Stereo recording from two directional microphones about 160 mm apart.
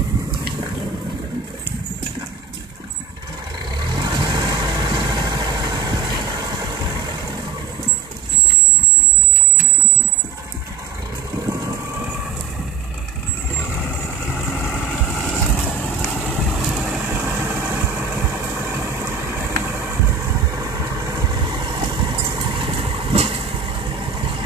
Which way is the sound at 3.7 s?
25° right (ahead or behind).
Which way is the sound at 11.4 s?
20° right (ahead or behind).